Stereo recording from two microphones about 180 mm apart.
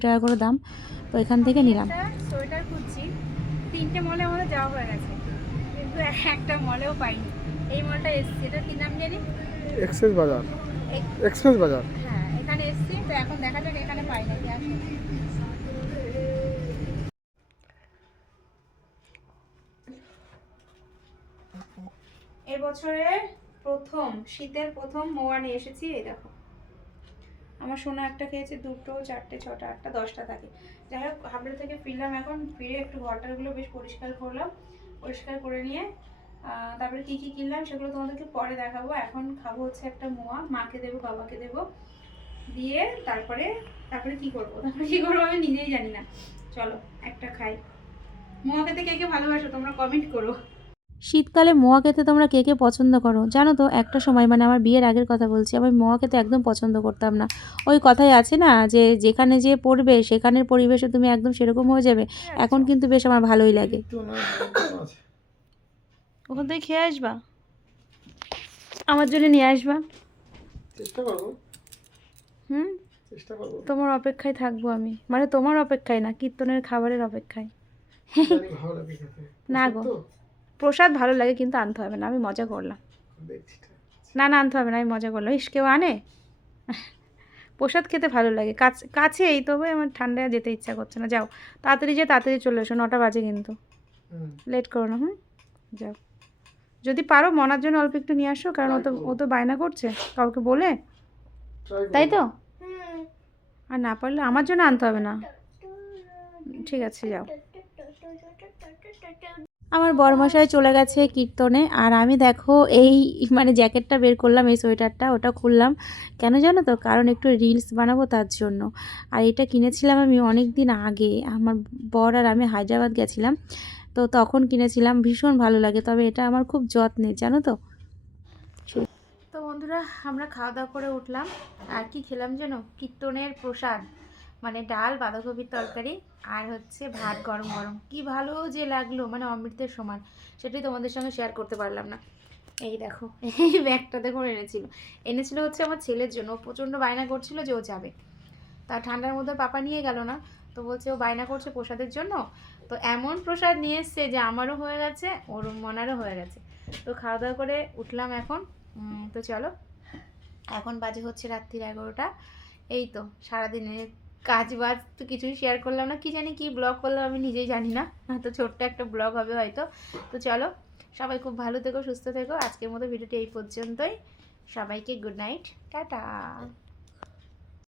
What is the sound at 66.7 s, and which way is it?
A woman's voice, centre (ahead or behind).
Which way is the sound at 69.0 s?
10° left (ahead or behind).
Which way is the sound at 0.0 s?
25° left (ahead or behind).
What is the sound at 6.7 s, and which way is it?
Speech, 15° left (ahead or behind).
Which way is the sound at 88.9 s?
Centre (ahead or behind).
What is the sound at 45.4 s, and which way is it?
Speech, 25° left (ahead or behind).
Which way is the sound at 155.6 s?
15° left (ahead or behind).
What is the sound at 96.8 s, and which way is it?
A woman's voice, centre (ahead or behind).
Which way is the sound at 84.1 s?
Centre (ahead or behind).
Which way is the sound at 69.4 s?
5° right (ahead or behind).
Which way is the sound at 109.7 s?
20° left (ahead or behind).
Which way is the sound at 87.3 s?
10° left (ahead or behind).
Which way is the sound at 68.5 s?
Centre (ahead or behind).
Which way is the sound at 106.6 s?
5° left (ahead or behind).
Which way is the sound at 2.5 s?
15° left (ahead or behind).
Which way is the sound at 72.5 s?
10° left (ahead or behind).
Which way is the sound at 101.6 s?
15° left (ahead or behind).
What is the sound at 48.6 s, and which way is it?
A woman's voice, 20° left (ahead or behind).